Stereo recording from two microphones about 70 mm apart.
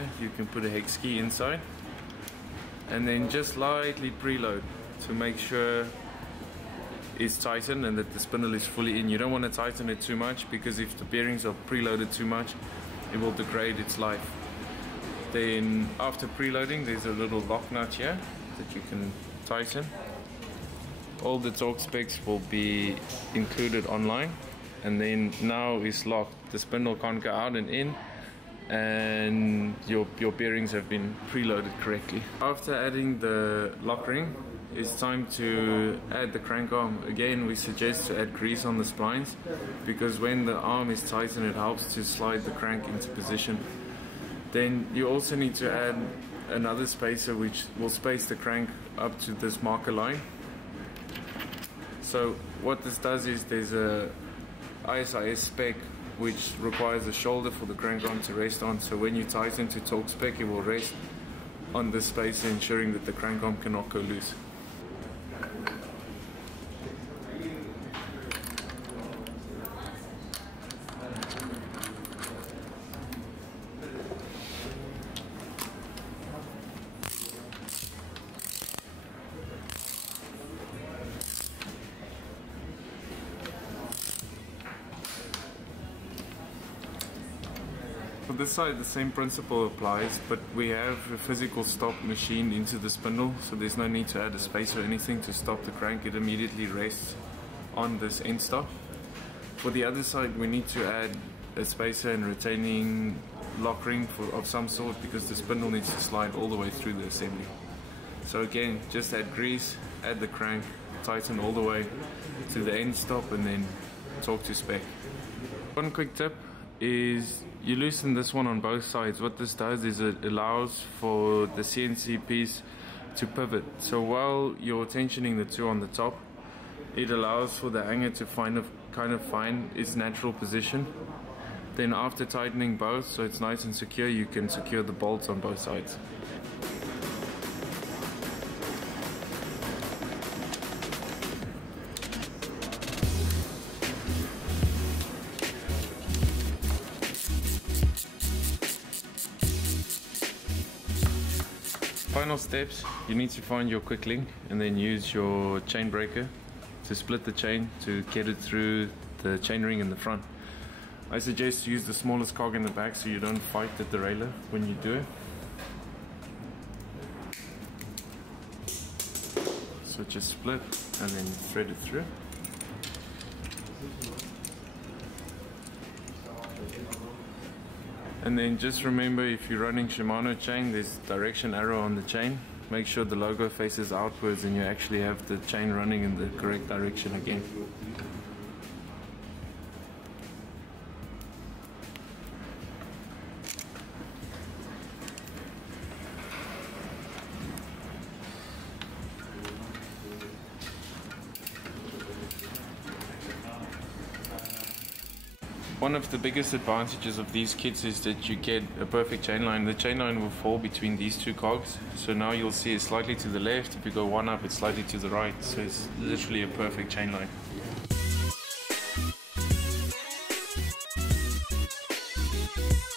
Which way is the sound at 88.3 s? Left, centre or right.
Left.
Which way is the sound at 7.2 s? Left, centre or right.
Left.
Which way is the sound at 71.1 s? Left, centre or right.
Centre.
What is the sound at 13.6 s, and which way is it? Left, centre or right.
Speech, left.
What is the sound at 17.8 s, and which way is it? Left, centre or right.
Speech, left.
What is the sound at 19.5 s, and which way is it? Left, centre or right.
Speech, left.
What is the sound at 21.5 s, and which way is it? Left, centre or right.
Speech, centre.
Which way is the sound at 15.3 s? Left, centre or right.
Centre.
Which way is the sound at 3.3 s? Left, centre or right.
Left.